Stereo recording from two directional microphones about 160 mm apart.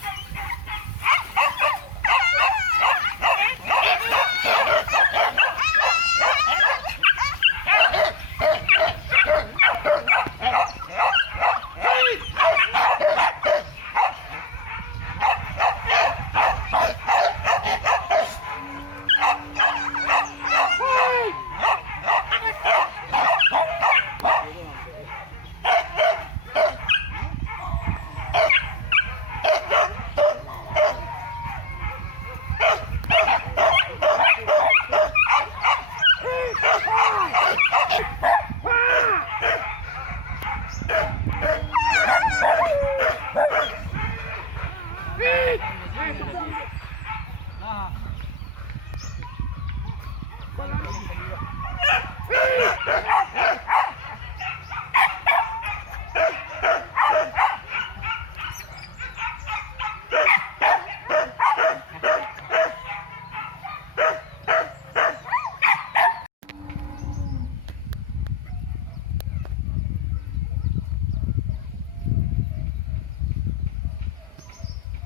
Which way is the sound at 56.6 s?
30° left (ahead or behind).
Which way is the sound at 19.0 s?
30° right (ahead or behind).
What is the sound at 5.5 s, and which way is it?
Dog, 60° right (ahead or behind).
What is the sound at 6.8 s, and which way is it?
Dog, 60° right (ahead or behind).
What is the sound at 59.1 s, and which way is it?
Bow-wow, 40° right (ahead or behind).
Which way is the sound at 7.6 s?
35° right (ahead or behind).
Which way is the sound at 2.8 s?
55° right (ahead or behind).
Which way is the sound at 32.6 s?
40° right (ahead or behind).